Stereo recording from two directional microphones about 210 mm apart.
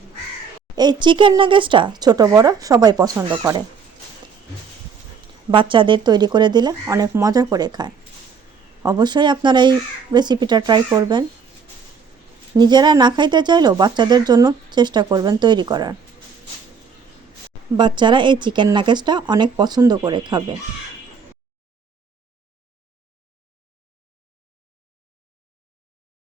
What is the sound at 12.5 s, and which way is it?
Speech, 20° right (ahead or behind).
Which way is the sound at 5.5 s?
25° right (ahead or behind).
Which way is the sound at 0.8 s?
20° right (ahead or behind).